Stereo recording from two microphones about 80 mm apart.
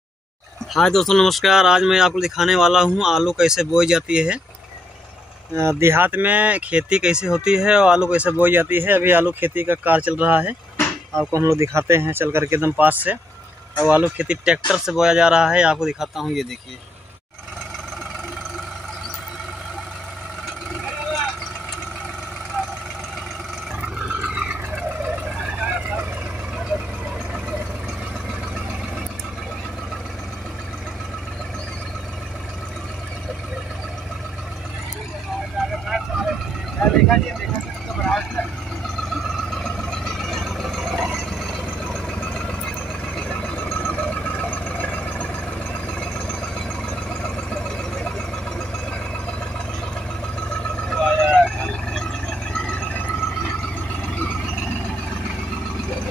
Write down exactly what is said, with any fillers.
हाय दोस्तों नमस्कार। आज मैं आपको दिखाने वाला हूँ आलू कैसे बोई जाती है, देहात में खेती कैसे होती है और आलू कैसे बोई जाती है। अभी आलू खेती का कार्य चल रहा है, आपको हम लोग दिखाते हैं चल करके एकदम पास से। अब आलू खेती ट्रैक्टर से बोया जा रहा है, आपको दिखाता हूँ। ये देखिए देखा जी देखा तो बराबर है।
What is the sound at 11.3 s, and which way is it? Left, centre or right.
Speech, right.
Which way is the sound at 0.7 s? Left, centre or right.
Centre.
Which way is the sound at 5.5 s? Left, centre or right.
Right.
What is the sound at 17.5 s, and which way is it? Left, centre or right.
Vehicle, centre.